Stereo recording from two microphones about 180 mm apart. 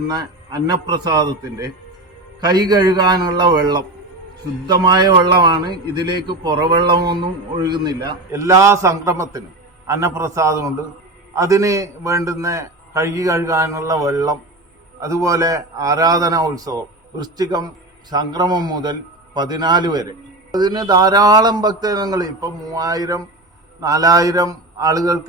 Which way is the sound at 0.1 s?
20° right (ahead or behind).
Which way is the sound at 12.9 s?
15° right (ahead or behind).